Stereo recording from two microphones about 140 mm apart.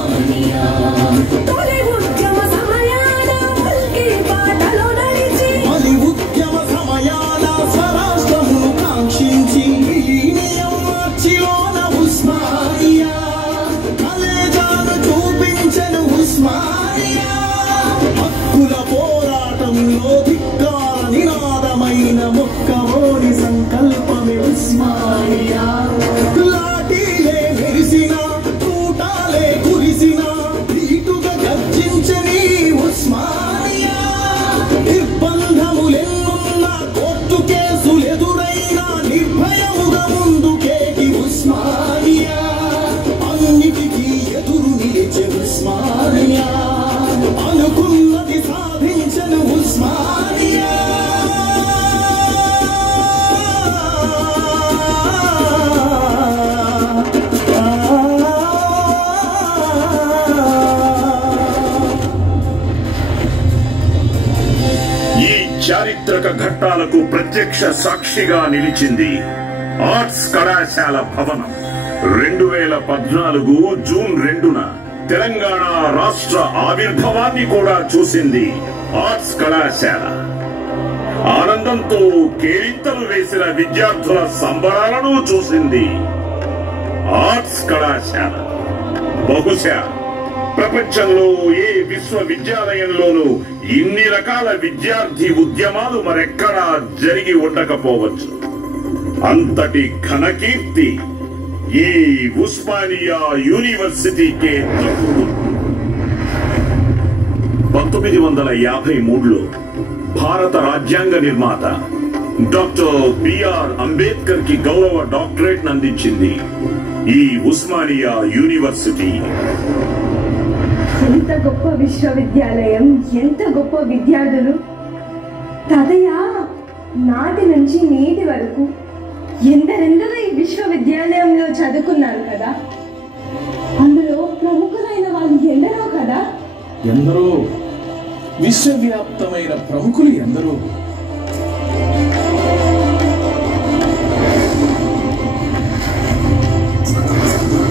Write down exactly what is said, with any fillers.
సంకల్పమే ఉస్మానియా లాఠీలే మెరిసిన కూటాలే కురిసిన నీటుగా గర్జించని ఉస్మానియా నిర్బంధములెన్నున్న కోర్టు కేసులెదురైనా నిర్భయముగా ముందుకేకి ఉస్మానియా అన్నిటికీ ఎదురు నిలిచే ఉస్మానియా అనుకున్నది సాధించను ఉస్మానియా చారిత్రక ఘట్టాలకు ప్రత్యక్ష సాక్షిగా నిలిచింది ఆర్ట్స్ కళాశాల భవనం. రెండు వేల పద్నాలుగు జూన్ రెండున తెలంగాణ రాష్ట్ర ఆవిర్భావాన్ని కూడా చూసింది ఆర్ట్స్ కళాశాల. ఆనందంతో కేరింతలు వేసిన విద్యార్థుల సంబరాలను చూసింది ఆర్ట్స్ కళాశాల. బహుశా ప్రపంచంలో ఏ విశ్వవిద్యాలయంలోనూ ఇన్ని రకాల విద్యార్థి ఉద్యమాలు మరెక్కడా జరిగి ఉండకపోవచ్చు. అంతటి ఘనకీర్తి ఈ ఉస్మానియా యూనివర్సిటీకే దక్కుతుంది. పంతొమ్మిది వందల యాభై మూడులో భారత రాజ్యాంగ నిర్మాత డాక్టర్ బిఆర్ అంబేద్కర్ కి గౌరవ డాక్టరేట్ అందించింది ఈ ఉస్మానియా యూనివర్సిటీ. ఎంత గొప్ప విశ్వవిద్యాలయం, ఎంత గొప్ప విద్యార్థులు. తాతయ్య, నాటి నుంచి నేటి వరకు ఎందరెందరో ఈ విశ్వవిద్యాలయంలో చదువుకున్నారు కదా. అందులో ప్రముఖులైన వాళ్ళు ఎందరో కదా. ఎందరో విశ్వవ్యాప్తమైన ప్రముఖులు ఎందరో.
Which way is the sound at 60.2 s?
40° right (ahead or behind).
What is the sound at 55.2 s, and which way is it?
Music, 45° right (ahead or behind).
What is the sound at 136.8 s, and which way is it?
Speech, 45° right (ahead or behind).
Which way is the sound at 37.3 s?
45° right (ahead or behind).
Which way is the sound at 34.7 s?
45° right (ahead or behind).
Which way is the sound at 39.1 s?
45° right (ahead or behind).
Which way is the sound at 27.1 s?
45° right (ahead or behind).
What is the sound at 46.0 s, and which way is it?
Music, 45° right (ahead or behind).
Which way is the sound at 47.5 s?
45° right (ahead or behind).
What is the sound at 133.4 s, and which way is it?
Music, 45° right (ahead or behind).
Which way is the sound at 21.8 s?
45° right (ahead or behind).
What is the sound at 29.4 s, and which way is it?
Music, 45° right (ahead or behind).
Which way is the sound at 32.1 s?
45° right (ahead or behind).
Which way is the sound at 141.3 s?
45° right (ahead or behind).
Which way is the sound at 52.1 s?
45° right (ahead or behind).